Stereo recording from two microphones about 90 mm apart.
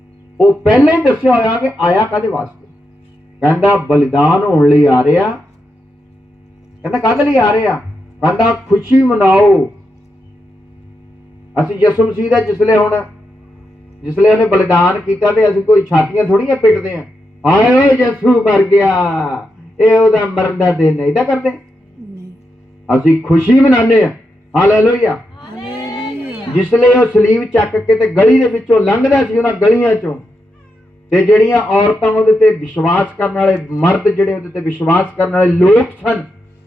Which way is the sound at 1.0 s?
15° right (ahead or behind).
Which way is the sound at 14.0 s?
15° right (ahead or behind).